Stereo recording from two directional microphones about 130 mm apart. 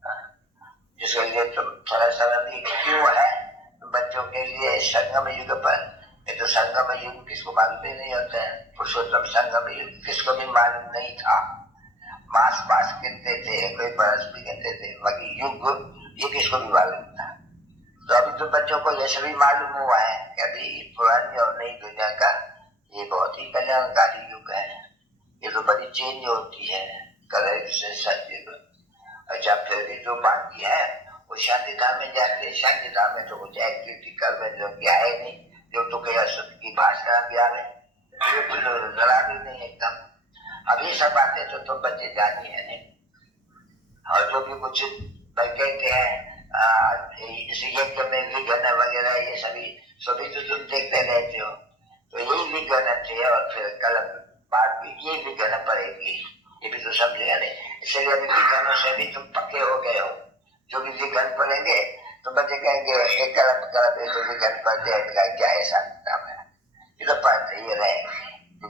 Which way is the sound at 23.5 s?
10° right (ahead or behind).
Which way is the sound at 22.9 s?
10° right (ahead or behind).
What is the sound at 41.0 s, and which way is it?
Speech, 30° right (ahead or behind).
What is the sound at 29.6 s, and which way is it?
A man's voice, 15° right (ahead or behind).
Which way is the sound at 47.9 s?
35° right (ahead or behind).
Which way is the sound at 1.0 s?
10° right (ahead or behind).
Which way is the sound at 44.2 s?
35° right (ahead or behind).